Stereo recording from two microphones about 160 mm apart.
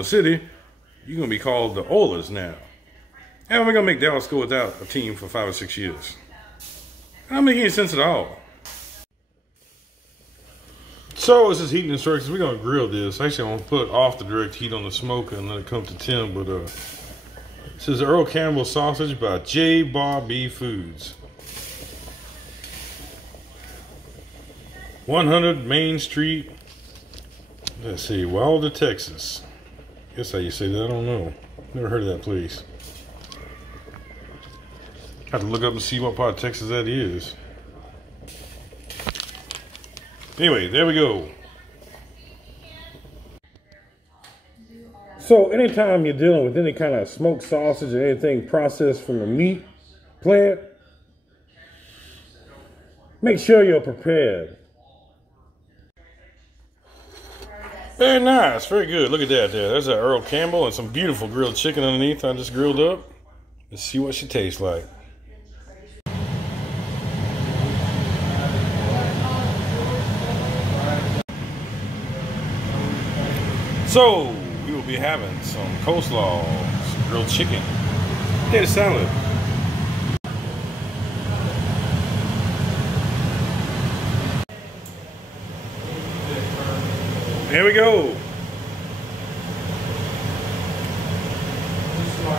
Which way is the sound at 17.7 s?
Centre (ahead or behind).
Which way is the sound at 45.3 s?
5° left (ahead or behind).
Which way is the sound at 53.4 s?
10° left (ahead or behind).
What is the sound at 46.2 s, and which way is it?
Speech, 10° left (ahead or behind).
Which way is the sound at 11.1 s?
Centre (ahead or behind).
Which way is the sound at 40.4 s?
Centre (ahead or behind).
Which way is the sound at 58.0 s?
5° left (ahead or behind).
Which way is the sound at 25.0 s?
Centre (ahead or behind).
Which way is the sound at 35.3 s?
5° left (ahead or behind).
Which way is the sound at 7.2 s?
15° left (ahead or behind).